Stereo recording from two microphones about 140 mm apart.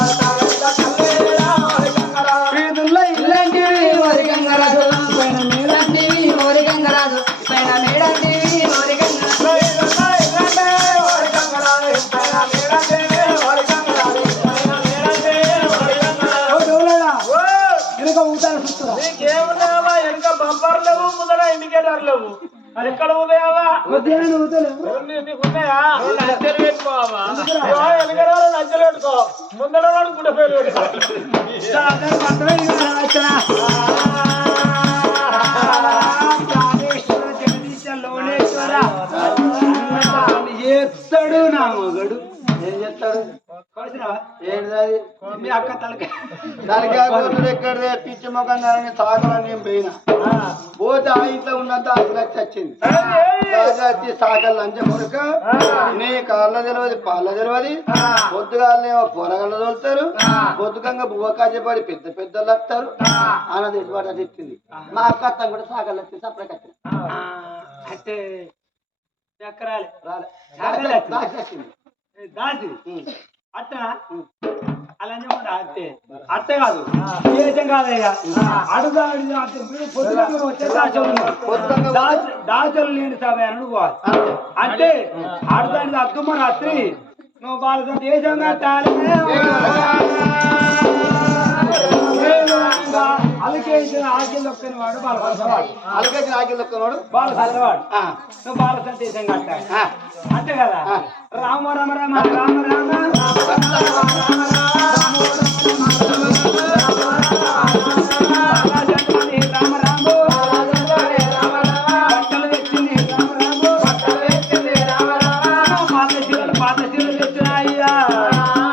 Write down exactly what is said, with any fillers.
ఎక్కడ ఉదయావా నీకున్నాయా నచ్చలు పెట్టుకోవా వెనకరాలు నచ్చలు పెట్టుకో ముందర వాడు గుడ్డ పేరు పెట్టుకో చేస్తాడు నా మగడు ఏం చేస్తాడు మీ అక్క తలక తలకాయ ఎక్కడ పిచ్చి మొఖం సాగలని నేను పోయినా పోతే ఆ ఇంట్లో ఉన్నంత అసలకి వచ్చింది వచ్చి సాగలు లంచ కొడుక నీ కాళ్ళ తెలియదు పాల తెలియదు పొద్దుగాలనేమో పొరగల తోలుతారు పొద్దుకంగా బువ్వకాజపడి పెద్ద పెద్దలు వస్తారు అన్నది ఎటువంటి చెప్పింది మా అక్క అత్త కూడా సాగలు వచ్చి సపరేట్ వచ్చింది అంటే చక్రాలే రాలే దాసి అత్త అలానే అత్తే అత్త కాదు ఏజం కాదయ్యా అడుగు దాచలు లేని సమయాన్ని పోవాలి అంటే అడుదాని అద్దుమ రాత్రి నువ్వు వాళ్ళతో ఏజంగా అలకేసిన ఆకిల్ దొక్కని వాడు బాల అలకేసిన ఆకిల్ దొక్కని వాడు బాల చల్లవాడు నువ్వు బాల సందేశం కట్టాలి అంతే కదా రామ రామ రామ రామ రామ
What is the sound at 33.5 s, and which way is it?
Music, 10° left (ahead or behind).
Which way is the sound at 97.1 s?
10° left (ahead or behind).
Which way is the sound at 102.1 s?
5° left (ahead or behind).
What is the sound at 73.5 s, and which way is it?
Speech, 5° left (ahead or behind).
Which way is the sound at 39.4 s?
5° left (ahead or behind).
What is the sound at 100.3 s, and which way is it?
Speech, 5° left (ahead or behind).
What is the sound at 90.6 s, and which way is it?
Music, 10° left (ahead or behind).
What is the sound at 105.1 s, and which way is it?
Music, 20° left (ahead or behind).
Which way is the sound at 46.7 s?
10° right (ahead or behind).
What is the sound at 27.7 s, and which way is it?
A man's voice, centre (ahead or behind).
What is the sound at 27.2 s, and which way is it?
A man's voice, 10° right (ahead or behind).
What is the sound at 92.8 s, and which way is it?
Music, centre (ahead or behind).